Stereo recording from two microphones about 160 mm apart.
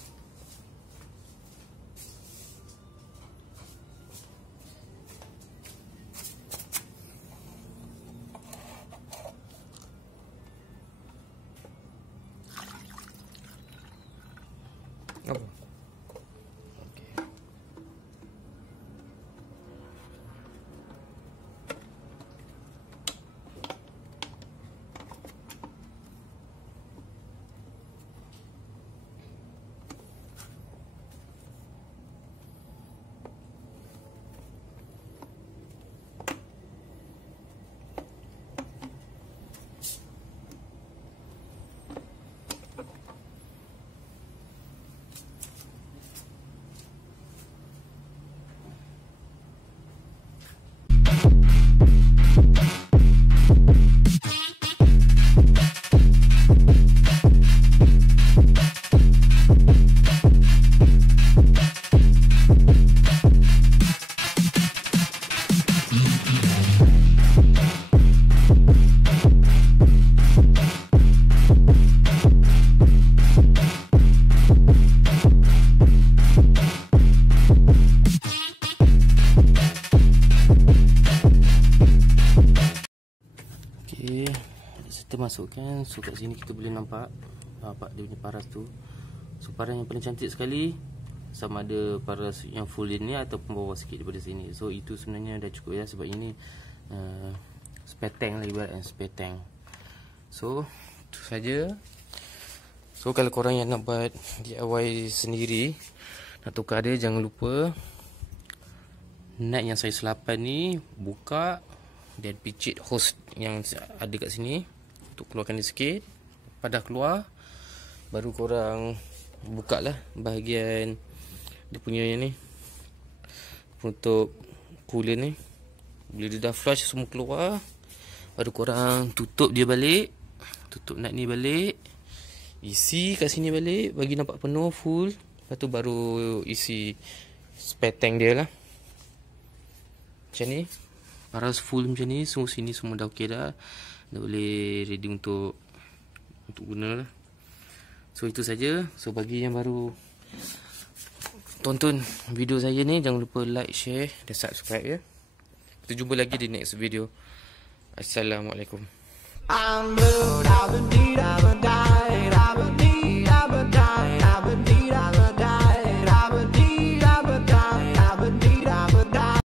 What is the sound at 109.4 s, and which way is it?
Speech, 5° right (ahead or behind).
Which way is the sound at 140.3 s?
Centre (ahead or behind).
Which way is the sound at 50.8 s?
Centre (ahead or behind).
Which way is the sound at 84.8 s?
40° right (ahead or behind).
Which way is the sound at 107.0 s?
25° left (ahead or behind).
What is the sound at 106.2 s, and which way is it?
Speech, 10° left (ahead or behind).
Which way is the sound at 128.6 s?
20° right (ahead or behind).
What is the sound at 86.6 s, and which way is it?
Speech, 20° right (ahead or behind).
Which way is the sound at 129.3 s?
10° right (ahead or behind).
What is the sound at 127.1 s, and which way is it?
A man's voice, 5° right (ahead or behind).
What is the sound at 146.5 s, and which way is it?
Speech, centre (ahead or behind).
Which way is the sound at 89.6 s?
25° right (ahead or behind).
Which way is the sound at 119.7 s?
5° left (ahead or behind).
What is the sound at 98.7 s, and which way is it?
Speech, 30° right (ahead or behind).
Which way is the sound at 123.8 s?
10° right (ahead or behind).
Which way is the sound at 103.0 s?
15° left (ahead or behind).